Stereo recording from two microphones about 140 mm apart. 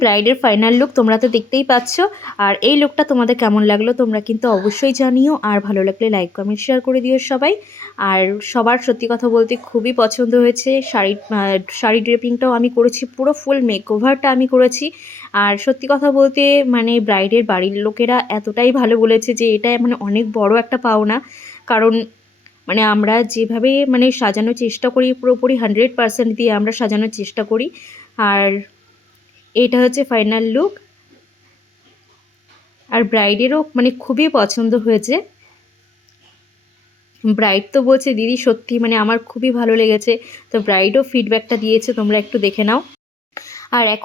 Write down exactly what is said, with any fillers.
ব্রাইডের final look তোমরা তো দেখতেই পাচ্ছ। আর এই লুকটা তোমাদের কেমন লাগলো তোমরা কিন্তু অবশ্যই জানিও, আর ভালো লাগলে লাইক কমেন্ট শেয়ার করে দিও সবাই। আর সবার সত্যি কথা বলতে খুবই পছন্দ হয়েছে শাড়ি শাড়ি ড্রেপিংটাও আমি করেছি, পুরো ফুল মেকওভারটা আমি করেছি। আর সত্যি কথা বলতে মানে ব্রাইডের বাড়ির লোকেরা এতটাই ভালো বলেছে যে এটা মানে অনেক বড় একটা পাওনা, কারণ মানে আমরা যেভাবে মানে সাজানোর চেষ্টা করি পুরোপুরি হান্ড্রেড পারসেন্ট দিয়ে আমরা সাজানোর চেষ্টা করি। আর এটা হচ্ছে ফাইনাল লুক, আর ব্রাইডেরও মানে খুবই পছন্দ হয়েছে। ব্রাইড তো বলছে দিদি সত্যি মানে আমার খুবই ভালো লেগেছে, তো ব্রাইডও ফিডব্যাকটা দিয়েছে, তোমরা একটু দেখে নাও। আর এখন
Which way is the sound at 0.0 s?
20° left (ahead or behind).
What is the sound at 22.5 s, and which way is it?
Speech, 15° left (ahead or behind).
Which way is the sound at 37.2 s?
20° left (ahead or behind).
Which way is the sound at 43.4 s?
25° left (ahead or behind).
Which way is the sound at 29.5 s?
20° left (ahead or behind).